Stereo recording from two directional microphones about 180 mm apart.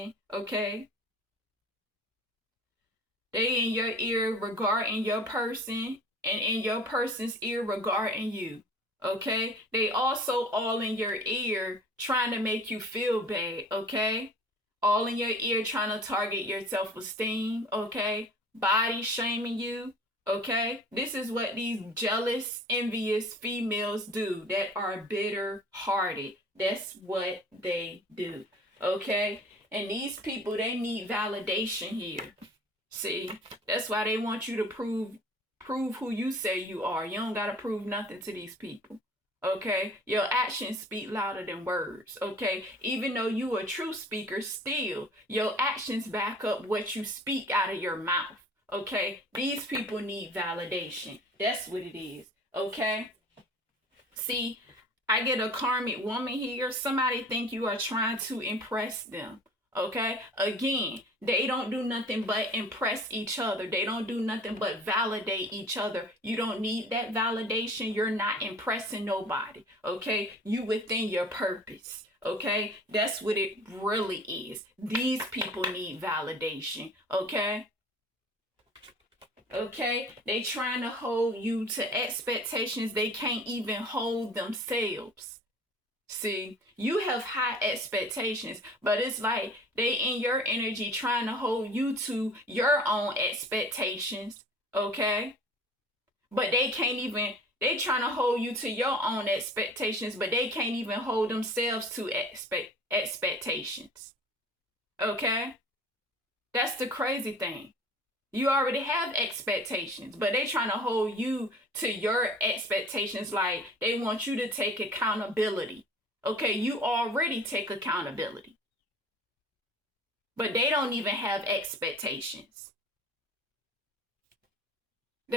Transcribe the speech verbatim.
okay? They in your ear regarding your person, and in your person's ear regarding you, okay? They also all in your ear trying to make you feel bad, okay? All in your ear trying to target your self-esteem, okay? Body shaming you, okay? This is what these jealous, envious females do that are bitter-hearted. That's what they do, okay? And these people, they need validation here. See, that's why they want you to prove prove who you say you are. You don't got to prove nothing to these people, okay? Your actions speak louder than words, okay? Even though you a true speaker, still, your actions back up what you speak out of your mouth, okay? These people need validation. That's what it is, okay? See, I get a karmic woman here. Somebody think you are trying to impress them, okay? Again, they don't do nothing but impress each other. They don't do nothing but validate each other. You don't need that validation. You're not impressing nobody, okay? You within your purpose, okay? That's what it really is. These people need validation, okay? Okay? They trying to hold you to expectations they can't even hold themselves. See, you have high expectations, but it's like they in your energy trying to hold you to your own expectations, okay? But they can't even, they trying to hold you to your own expectations, but they can't even hold themselves to expect expectations, okay? That's the crazy thing. You already have expectations, but they trying to hold you to your expectations like they want you to take accountability. Okay, you already take accountability. But they don't even have expectations.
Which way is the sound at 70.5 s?
20° right (ahead or behind).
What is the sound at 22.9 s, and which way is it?
Speech, 15° right (ahead or behind).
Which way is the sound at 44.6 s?
15° right (ahead or behind).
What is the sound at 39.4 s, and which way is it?
Speech, 15° right (ahead or behind).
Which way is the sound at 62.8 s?
15° right (ahead or behind).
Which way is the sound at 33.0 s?
20° right (ahead or behind).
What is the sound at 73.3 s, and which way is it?
A woman's voice, 15° right (ahead or behind).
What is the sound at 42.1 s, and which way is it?
A woman's voice, 15° right (ahead or behind).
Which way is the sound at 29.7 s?
20° right (ahead or behind).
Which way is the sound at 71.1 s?
5° right (ahead or behind).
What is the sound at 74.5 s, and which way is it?
A woman's voice, 10° right (ahead or behind).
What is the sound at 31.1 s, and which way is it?
Speech, 5° right (ahead or behind).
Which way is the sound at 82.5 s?
25° right (ahead or behind).